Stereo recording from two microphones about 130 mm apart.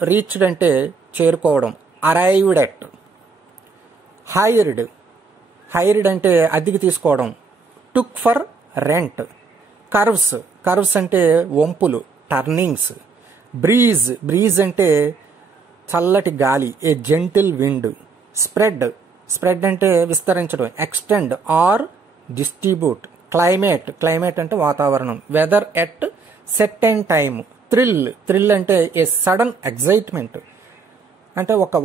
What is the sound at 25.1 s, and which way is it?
A woman's voice, 15° right (ahead or behind).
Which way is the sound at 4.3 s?
20° right (ahead or behind).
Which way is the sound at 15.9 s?
15° right (ahead or behind).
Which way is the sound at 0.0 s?
15° right (ahead or behind).